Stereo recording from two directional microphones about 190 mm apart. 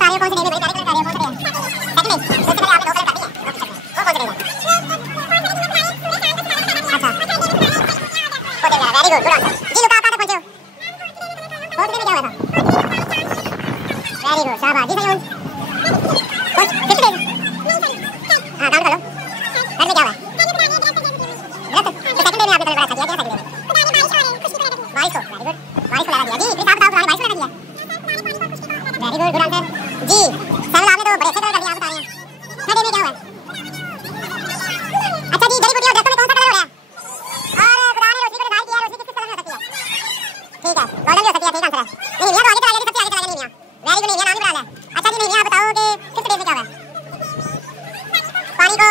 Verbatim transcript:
तारे कौन से देंगे भाई, तारे कौन से देंगे, सेकंड सबसे पहले आपने दो कलर कर दिए, वो कौन से देगा? अच्छा वो देगा, वेरी गुड, गुड आंसर जी। लुका आप कहां तक पहुंचे हो? कौन से में क्या हुआ था? वेरी गुड, शाबाश जी। सही कौन फिफ्थ में? हां काउंट कर लो, थर्ड में क्या हुआ? गलत, तो सेकंड में आपने कलर बड़ा अच्छा किया, क्या सेकंड में? बारिश को, वेरी गुड, बारिश को लगा दिया जी। फिर आप बताओ बारिश को लगा दिया, वेरी गुड, गुड आंसर जी। सर आपने तो बड़े अच्छे कलर कर दिया, आप बता रहे हैं। थर्ड में क्या हुआ? अच्छा जी, जड़ी बूटी और दस्तों में कौन सा कलर हो गया? और खुदा ने रोशनी को निकाल दिया, रोशनी किस कलर में हो सकती है? ठीक है, गोल्डन भी हो सकती है, ठीक आंसर है। नहीं मियां तो आगे चला गया, सबसे आगे चला गया मियां, वेरी गुड, मियां नाम ही बड़ा है। अच्छा जी मियां बताओ कि किस डे में क्या हुआ? पानी को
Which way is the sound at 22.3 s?
Centre (ahead or behind).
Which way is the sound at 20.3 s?
25° left (ahead or behind).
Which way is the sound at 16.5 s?
5° left (ahead or behind).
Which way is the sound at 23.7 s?
25° left (ahead or behind).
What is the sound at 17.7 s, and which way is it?
Music, 25° left (ahead or behind).